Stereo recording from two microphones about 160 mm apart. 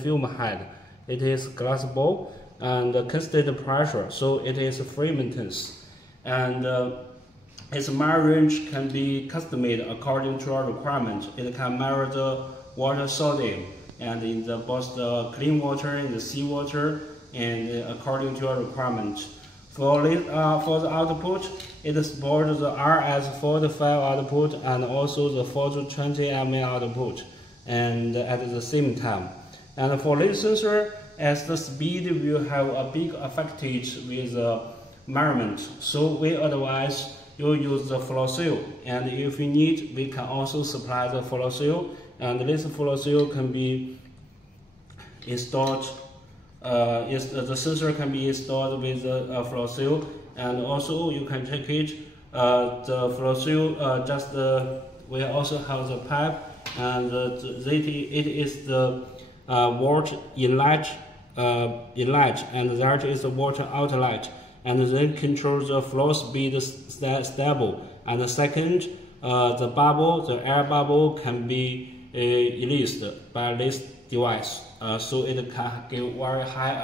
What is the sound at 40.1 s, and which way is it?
Mantra, 15° left (ahead or behind).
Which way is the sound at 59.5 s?
40° left (ahead or behind).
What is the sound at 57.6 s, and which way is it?
A man's voice, 20° left (ahead or behind).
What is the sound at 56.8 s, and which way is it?
A man's voice, 15° left (ahead or behind).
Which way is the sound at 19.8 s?
15° left (ahead or behind).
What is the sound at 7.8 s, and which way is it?
Speech, 15° left (ahead or behind).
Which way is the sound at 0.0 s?
25° left (ahead or behind).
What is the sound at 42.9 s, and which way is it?
Mantra, 25° left (ahead or behind).